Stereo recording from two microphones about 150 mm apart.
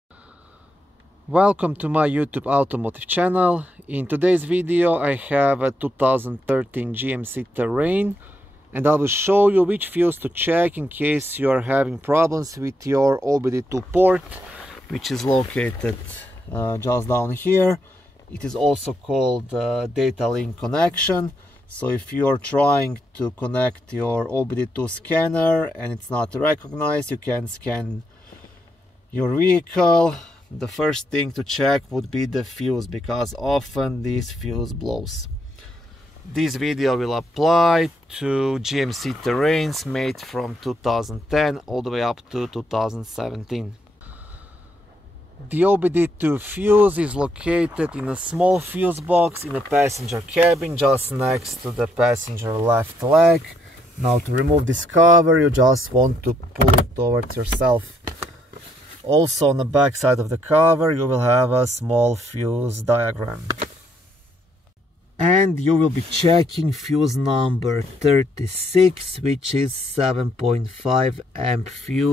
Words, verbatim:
Welcome to my YouTube automotive channel. In today's video I have a two thousand thirteen G M C Terrain and I will show you which fuels to check in case you are having problems with your O B D two port, which is located uh, just down here. It is also called uh, data link connection. So if you are trying to connect your O B D two scanner and it's not recognized, you can scan your vehicle. The first thing to check would be the fuse, because often this fuse blows. This video will apply to G M C Terrains made from two thousand ten all the way up to two thousand seventeen. The O B D two fuse is located in a small fuse box in the passenger cabin, just next to the passenger left leg. Now to remove this cover, you just want to pull it towards yourself. Also on the back side of the cover you will have a small fuse diagram. And you will be checking fuse number thirty-six, which is seven point five amp fuse.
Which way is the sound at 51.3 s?
Centre (ahead or behind).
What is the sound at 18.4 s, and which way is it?
Speech, centre (ahead or behind).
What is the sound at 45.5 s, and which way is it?
Speech, 10° right (ahead or behind).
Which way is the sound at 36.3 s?
Centre (ahead or behind).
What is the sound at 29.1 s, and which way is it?
Speech, 10° left (ahead or behind).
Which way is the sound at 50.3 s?
5° right (ahead or behind).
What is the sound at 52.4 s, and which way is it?
Speech, 20° right (ahead or behind).